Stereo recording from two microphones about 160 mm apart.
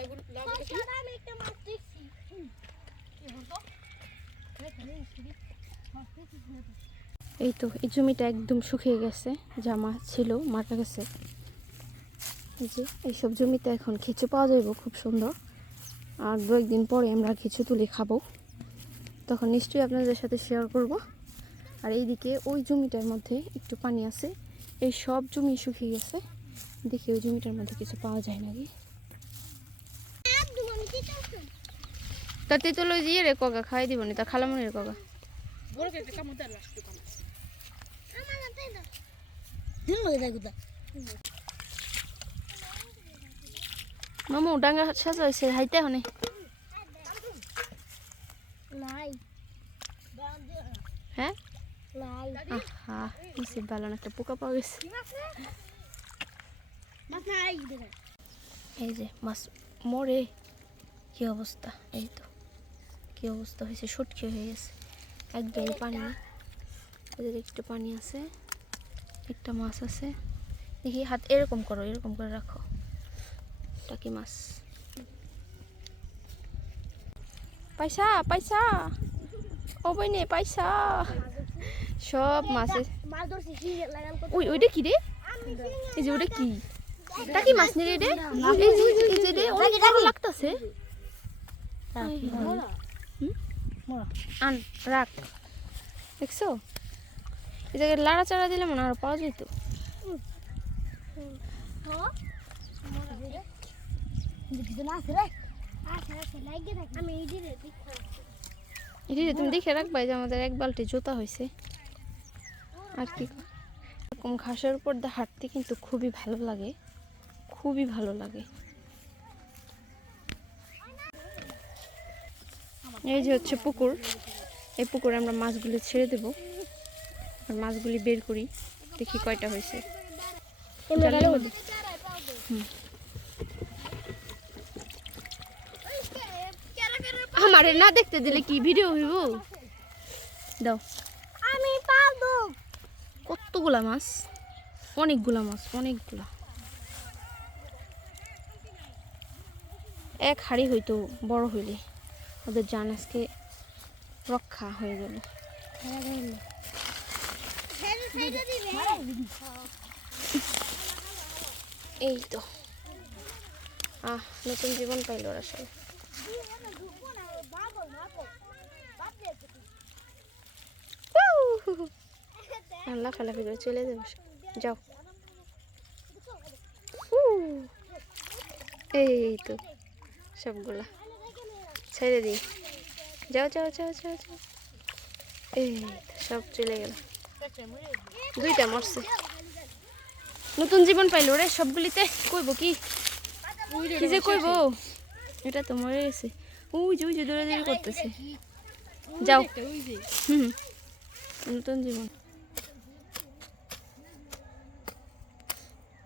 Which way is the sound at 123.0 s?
Centre (ahead or behind).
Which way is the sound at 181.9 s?
5° right (ahead or behind).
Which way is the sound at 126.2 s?
25° right (ahead or behind).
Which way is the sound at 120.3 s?
55° right (ahead or behind).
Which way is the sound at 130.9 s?
30° left (ahead or behind).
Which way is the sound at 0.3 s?
60° right (ahead or behind).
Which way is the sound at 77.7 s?
5° left (ahead or behind).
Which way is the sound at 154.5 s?
Centre (ahead or behind).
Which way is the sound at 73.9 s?
5° right (ahead or behind).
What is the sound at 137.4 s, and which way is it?
Speech, 25° right (ahead or behind).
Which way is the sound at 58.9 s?
5° right (ahead or behind).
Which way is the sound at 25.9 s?
30° right (ahead or behind).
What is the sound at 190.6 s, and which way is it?
Speech, centre (ahead or behind).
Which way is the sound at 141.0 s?
15° left (ahead or behind).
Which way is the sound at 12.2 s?
15° right (ahead or behind).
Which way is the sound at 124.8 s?
15° right (ahead or behind).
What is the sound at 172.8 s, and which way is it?
Speech, 5° right (ahead or behind).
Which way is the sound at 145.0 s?
5° right (ahead or behind).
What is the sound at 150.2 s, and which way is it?
Speech, 5° right (ahead or behind).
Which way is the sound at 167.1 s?
50° left (ahead or behind).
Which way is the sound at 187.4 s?
30° left (ahead or behind).